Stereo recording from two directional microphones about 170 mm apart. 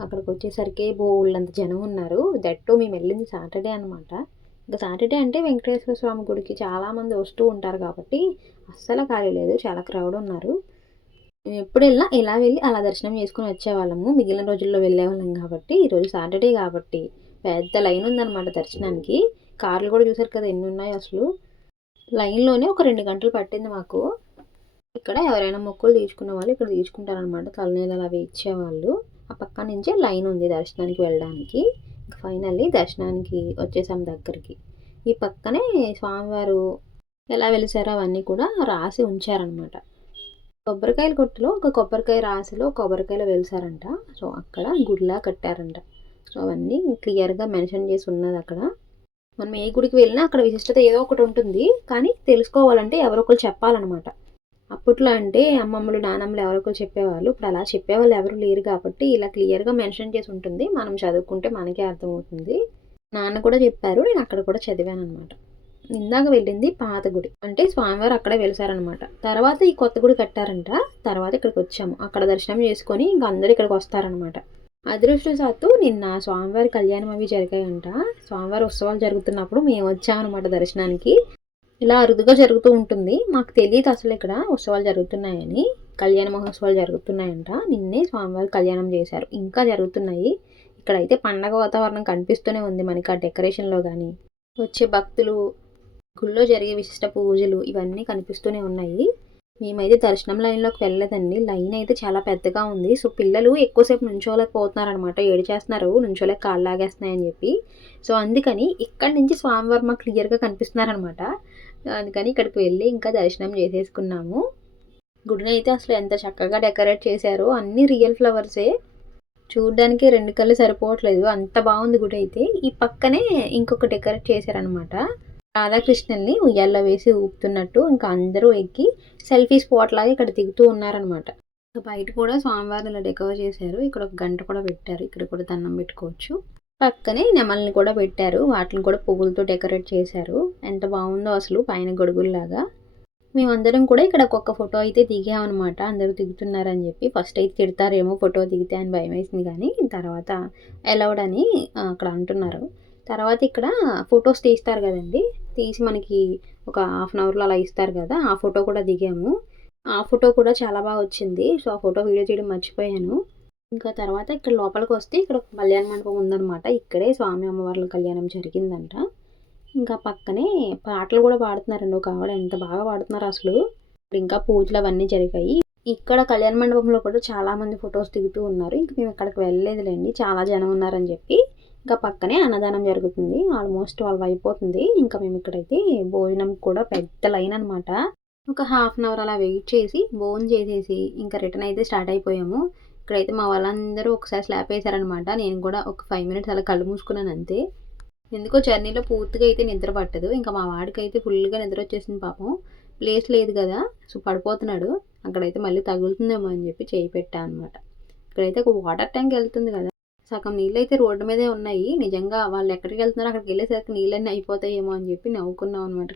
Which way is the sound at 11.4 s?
25° left (ahead or behind).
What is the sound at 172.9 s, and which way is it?
A woman's voice, 25° left (ahead or behind).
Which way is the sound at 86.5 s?
25° left (ahead or behind).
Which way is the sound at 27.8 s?
35° left (ahead or behind).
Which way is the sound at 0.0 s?
25° left (ahead or behind).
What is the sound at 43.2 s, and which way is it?
A woman's voice, 20° left (ahead or behind).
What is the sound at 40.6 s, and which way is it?
Speech, 25° left (ahead or behind).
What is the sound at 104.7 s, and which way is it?
Speech, 25° left (ahead or behind).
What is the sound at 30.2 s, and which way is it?
Speech, 20° left (ahead or behind).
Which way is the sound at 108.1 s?
10° left (ahead or behind).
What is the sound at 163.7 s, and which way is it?
Speech, 25° left (ahead or behind).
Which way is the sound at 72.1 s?
20° left (ahead or behind).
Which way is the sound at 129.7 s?
25° left (ahead or behind).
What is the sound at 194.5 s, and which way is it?
A woman's voice, 25° left (ahead or behind).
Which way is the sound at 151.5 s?
20° left (ahead or behind).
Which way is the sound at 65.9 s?
20° left (ahead or behind).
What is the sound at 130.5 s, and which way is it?
Speech, 25° left (ahead or behind).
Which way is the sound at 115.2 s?
25° left (ahead or behind).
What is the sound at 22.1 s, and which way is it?
Speech, 30° left (ahead or behind).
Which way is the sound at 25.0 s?
25° left (ahead or behind).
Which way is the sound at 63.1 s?
20° left (ahead or behind).